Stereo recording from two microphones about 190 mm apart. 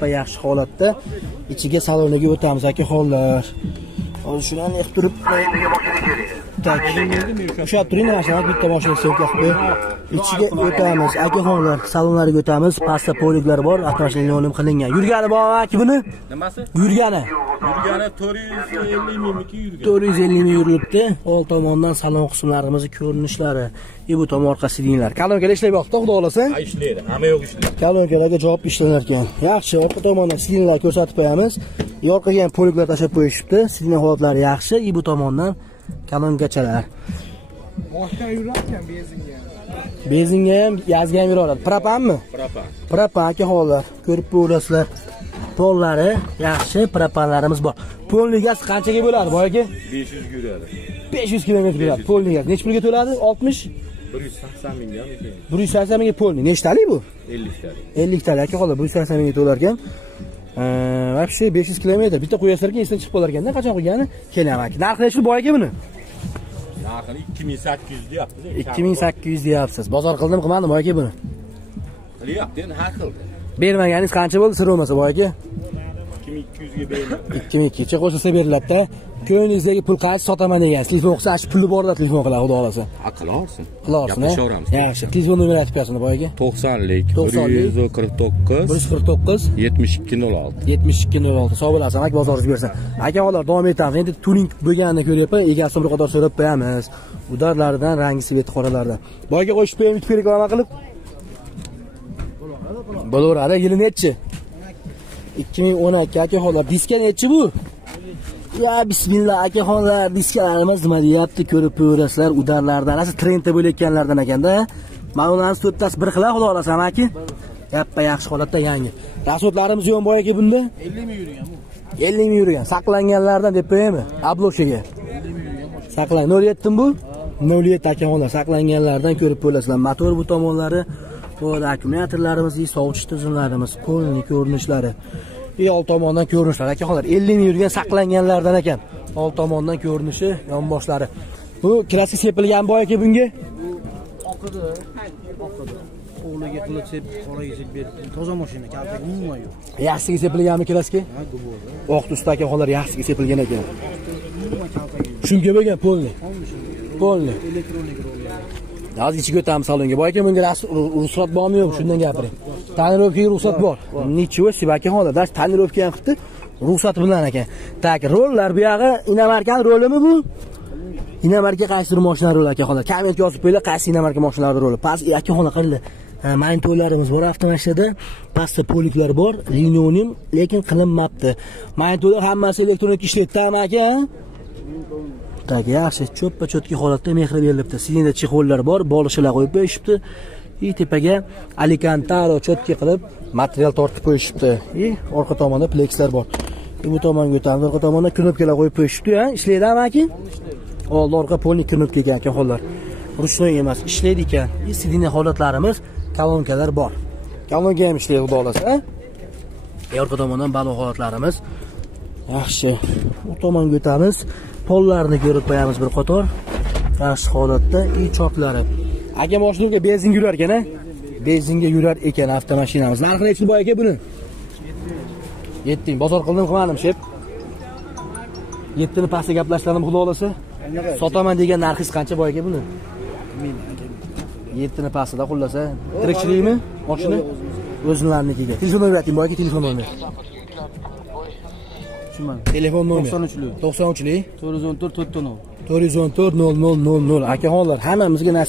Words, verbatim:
Nihoyatda yaxshi holatda. Ichiga saloniga o'tamiz aka hollar. Hozir shuni yig'ib turib tak. Ushlab turing, mashina bitta mashina sevkaqdi. Ichiga o'tamiz aka hollar. Salonlariga o'tamiz. Pastda poliglar bor, avtomashina yo'lim qilingan. Yurgani bormi aka buni? Nimasi? Yurgani. Yurgani to'rt yuz ellik mingki yurgan. to'rt yuz ellik ming yurilibdi. Old tomondan salon qismlarimiz ko'rinishlari. E bu tomon orqa sidinglar. Kolonkalar ishlayapti, xudo xolasa. Ha, ishlaydi. Hamma yo'q ishlaydi. Kolonkalarga javob ishlanar ekan. Yaxshi, orqa tomondan sidinglar ko'rsatib qo'yamiz. Yorqaga ham poliglar tashab qo'yishibdi. Siding holatlari yaxshi. E bu tomondan kolonkachalar. Boshqa yurarkan benzinga. Benzinga ham, gazga ham yuradi. Propanmi? Propan. Propan aka hollar. Ko'rib ko'rasizlar. Pollari yaxshi, propanlarimiz bor. Polli gaz qanchaga bo'ladi, boy aka? besh yuz ga yuradi. besh yuz kilometr yuradi. Polli gaz necha pulga to'ladi? oltmish? bir yuz sakson mingga ekan. bir yuz sakson mingga polli. Nechtalik bu? ellik talik. ellik talik aka hollar bir yuz sakson mingga to'lar ekan. Вообще besh yuz kilometr. Bitta qo'yasizlar ekan, esdan chiqib qolar ekanda. Qachon qo'ygani? Kelaman aka. Narxi nechi boy aka buni? Narxi ikki ming sakkiz yuz deyapsiz. ikki ming sakkiz yuz deyapsiz. Bozor qildim, qilmadimmi aka buni? Qilyapti, endi har xilda. Bermaganingiz qancha bo'ldi, sir bo'lmasa boy aka? ikki ming ikki yuz ga beriladi. ikki ming ikki yuz ga qo'shilsa beriladi-da. Ko'nglingizdagi pul qancha sotaman degan. Telefon o'qisa, ash puli borda telefon qiladi, xudo xolasa. Ha, qilarsin. Qilarsin. Yaxshi. Telefon nomeri aytib bersin boy aka. to'qsonlik bir yuz qirq to'qqiz bir yuz qirq to'qqiz yetmish ikki nol olti yetmish ikki nol olti. Sog' bo'lasan, aka bozoringiz bersin. Aka hollar davom etamiz. Endi tuning bo'lganini ko'ryapman. Egasini bir qator so'rab qo'yamiz. Udarlaridan, rangi sveti qoralardan. Boyga qo'shib qo'ying, bitta reklama qilib. Bo'laveradi. Yili nechi? ikki ming o'n ikki aka hollar. Diska nechi bu? Ya bismillah aka hollar, diskalarimiz nima deyapti, ko'rib ko'rasizlar. Udarlardan, asli trendda bo'layotganlardan ekanda. Ma'lumotlarimiz to'rttasi bir xil, xudo xolasa aka. Yappa yaxshi holatda yangi. Rasotlarimiz yo'q boy aka bunda? ellik ming yurgan bu. ellik ming yurgan. Saqlanganlardan deb qo'yaymi? Abloshiga. Saqlan. nol yetti bu? nol yetti aka hollar. Saqlanganlardan ko'rib ko'rasizlar. Motor bu tomonlari, to'g'ri akkumulyatorlarimiz, sovutish tizimlarimiz, qo'lni ko'rinishlari. E old tomondan ko'rinishlar aka hollar ellik ming yurgan saqlanganlardan ekan. Old tomondan ko'rinishi, yonboshlari. Bu kraska sepilgan boy aka bunga? Bu oqidi, oqidi. O'g'liga qilib sep, qoraga sep berdi. Toza mashina, kaltak umuman yo'q. Yaxshiga sepilganmi kraska? Ha, bu bo'ldi. Oq tusda aka hollar yaxshiga sepilgan ekan. Shunga bo'lgan polni. Polni. Elektronik rol. Hozir ichiga o'tamiz salonga. Boy aka bunga ruxsat bormi yo'q? Shundan gapiring. Tonirovkaga ruxsat bor. Nicho sibaka holda, dash tonirovka ham qildi. Ruxsat bilan ekan. Tak, rollar bu yog'i inomarka rolimi bu? Inomarka qaysi mashina rol aka holda? Kommentga yozib qo'yinglar, qaysi inomarka mashinalari roli. Past aka holda qildi. Monitorlarimiz bor avtomashinada, pastda poliklar bor, linonim, lekin qilinmabdi. Monitorlar hammasi elektronik ishlaydi-mi aka? Tak, yaxshi, cho'ppa-cho'tki holatda mehri berilibdi. Sidingda chexollar bor, bolishilar qo'yib qo'yishibdi. И tepaga alikantaro cho'tki qilib material tortib qo'yishibdi. И orqa tomonda plexlar bor. E bu tomonga o'tamiz. Orqa tomonda knopkalar qo'yib qo'yishibdi, ha? Ishlaydimi aka? Old orqa polni knopka ekan aka hollar. Ruchnoy emas, ishlaydi ekan. E sidingda holatlarimiz, kolonkalar bor. Kolonka ham ishlaydi, xudo xolasa, ha? E orqa tomondan balo holatlarimiz yaxshi. Bu tomonga o'tamiz. Pollarni ko'rib qo'yamiz bir qator. Yaxshi holatda, i choklari. Aka mashinaga benzin yurar ekan, ha? Benzinga yurar ekan avtomashinamiz. Narxi nechi boy aka buni? yetti ming. Bozor qildim, qilmadim, shep. yetti ni pastga gaplashtirdim, xudo xolasa. Sotaman degan narxingiz qancha boy aka buni? yetti ni pastida xullasa. Tirikchilikmi? Mashina o'zinglarnikiga. Telefon nomeri ayting boy aka, telefon nomeri. Telefon nomeri to'qson uchlik to'rt yuz o'n to'rt to'rt nol to'rt yuz o'n to'rt nol nol nol nol. Aka hollar hammamizga nasib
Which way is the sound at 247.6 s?
20° left (ahead or behind).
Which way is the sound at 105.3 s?
20° left (ahead or behind).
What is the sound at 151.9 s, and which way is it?
Speech, 10° right (ahead or behind).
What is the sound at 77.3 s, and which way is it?
A man's voice, 20° left (ahead or behind).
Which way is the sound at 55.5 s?
35° left (ahead or behind).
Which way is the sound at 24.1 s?
5° right (ahead or behind).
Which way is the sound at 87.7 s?
55° right (ahead or behind).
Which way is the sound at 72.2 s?
70° right (ahead or behind).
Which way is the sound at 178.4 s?
40° left (ahead or behind).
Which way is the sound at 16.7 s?
30° right (ahead or behind).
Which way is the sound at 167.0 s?
Centre (ahead or behind).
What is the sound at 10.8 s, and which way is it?
A man's voice, 20° left (ahead or behind).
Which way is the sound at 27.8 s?
35° left (ahead or behind).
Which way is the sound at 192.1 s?
15° right (ahead or behind).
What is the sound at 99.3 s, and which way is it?
Speech, 35° left (ahead or behind).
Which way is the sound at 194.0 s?
20° left (ahead or behind).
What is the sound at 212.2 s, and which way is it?
A man's voice, 30° left (ahead or behind).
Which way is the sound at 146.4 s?
60° right (ahead or behind).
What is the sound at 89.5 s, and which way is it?
Speech, 55° right (ahead or behind).